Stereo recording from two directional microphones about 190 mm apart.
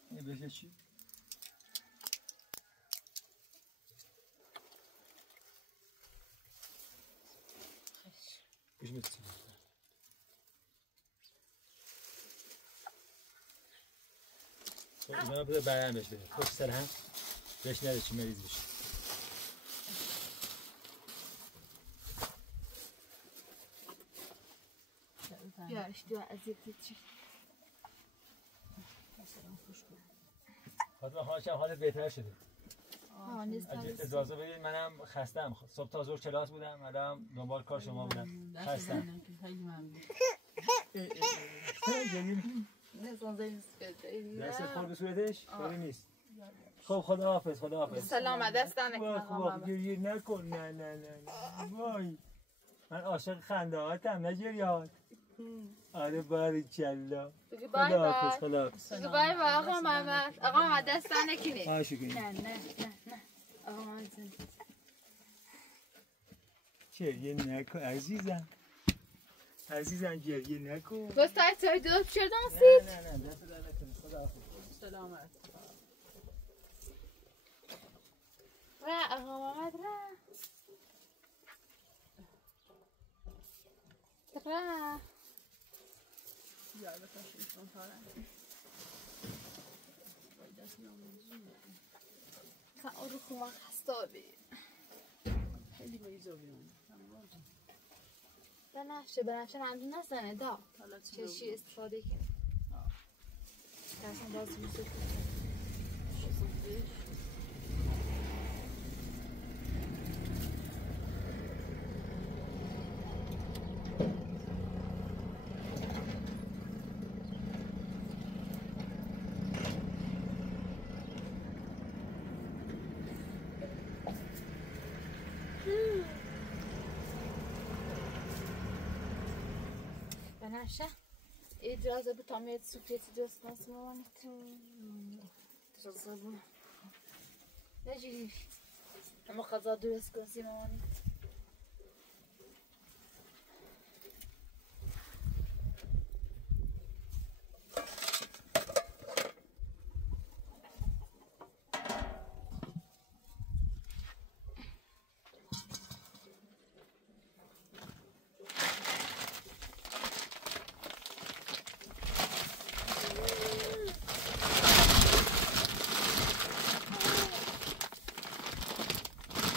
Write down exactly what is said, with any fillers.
এই বেশি Ich mitziehen. Ben burada beğenmiş beni. Çok serhan. Beşler içmeliyiz bir şey. Ya işte aziyet için. Fatma خانم حالت بهتر شده. اجازه اجازه بدید منم خستم صبح تا ظهر کلاس بودم الان دنبال کار شما بودم خستم خیلی ممنون نه زنده دست خورد به صورتش کاری نیست خب خدا حافظ خدا حافظ سلامت دستانه خوب گریه نکن نه نه نه وای من عاشق خندهاتم نه گریهات آره باریکلا خدا حافظ خدا حافظ بای بای آقا محمد آقا محمد دستانه کنید نه نه نه آقا محمد گریه نکن عزیزم عزیزم گریه نکن دوستای توی دوست شدن سید نه نه نه دست در نکنید خدا حافظ سلامت را آقا محمد را را Ya bakın şu son falan. Faydasını alıyoruz. Sen o rukuma hasta abi. Hadi meyiz oluyorum. Tamam. بنفشه بنفشه همدون نزنه دا چشی استفاده کرد اصلا باز میزه Banaşa, idraza bu tam et sufreti diyorsun nasıl mı idraza bu ne ciri ama kaza diyorsun nasıl mı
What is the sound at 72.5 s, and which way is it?
Speech, 50° left (ahead or behind).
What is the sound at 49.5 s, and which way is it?
Speech, 10° left (ahead or behind).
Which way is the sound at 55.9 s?
10° left (ahead or behind).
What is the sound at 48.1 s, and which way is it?
A woman's voice, 5° right (ahead or behind).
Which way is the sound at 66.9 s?
35° left (ahead or behind).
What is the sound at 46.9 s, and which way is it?
Speech, 20° left (ahead or behind).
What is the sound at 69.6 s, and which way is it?
Speech, 5° left (ahead or behind).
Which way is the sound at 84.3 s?
30° right (ahead or behind).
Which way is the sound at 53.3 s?
10° left (ahead or behind).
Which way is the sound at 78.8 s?
5° right (ahead or behind).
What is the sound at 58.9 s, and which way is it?
A woman's voice, 5° right (ahead or behind).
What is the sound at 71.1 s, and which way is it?
Speech, 65° left (ahead or behind).